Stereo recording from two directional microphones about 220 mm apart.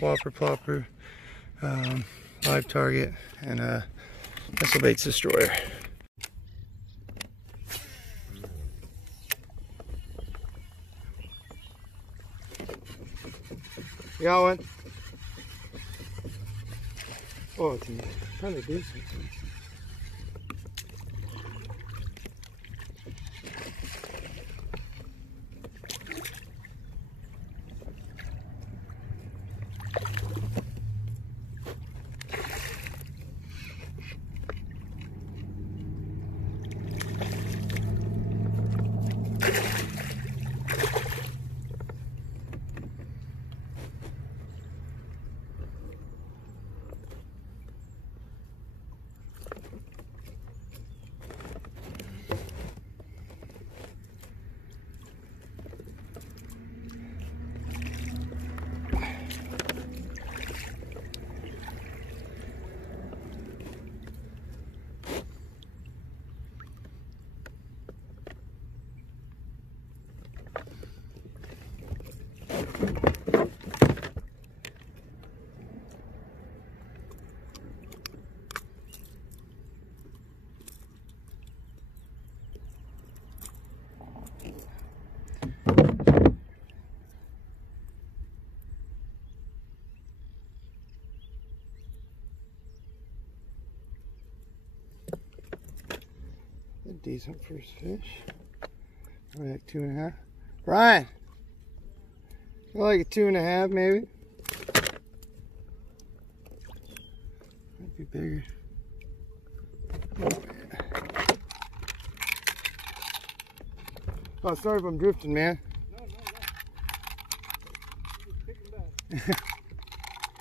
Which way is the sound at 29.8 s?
25° left (ahead or behind).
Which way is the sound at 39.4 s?
40° left (ahead or behind).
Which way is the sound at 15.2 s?
10° left (ahead or behind).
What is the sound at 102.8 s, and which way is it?
Speech, centre (ahead or behind).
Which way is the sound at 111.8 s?
5° right (ahead or behind).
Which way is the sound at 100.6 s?
Centre (ahead or behind).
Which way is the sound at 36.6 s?
30° left (ahead or behind).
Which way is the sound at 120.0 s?
5° right (ahead or behind).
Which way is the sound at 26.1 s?
45° left (ahead or behind).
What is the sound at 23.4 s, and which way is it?
Boat, 40° left (ahead or behind).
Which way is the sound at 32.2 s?
45° left (ahead or behind).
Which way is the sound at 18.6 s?
10° left (ahead or behind).